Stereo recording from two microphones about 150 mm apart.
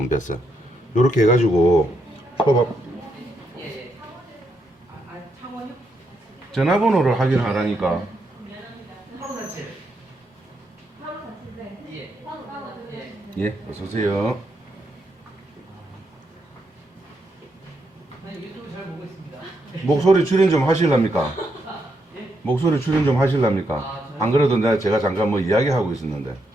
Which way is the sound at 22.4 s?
15° left (ahead or behind).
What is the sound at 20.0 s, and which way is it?
A man's voice, 25° left (ahead or behind).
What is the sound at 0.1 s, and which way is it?
Speech, 55° left (ahead or behind).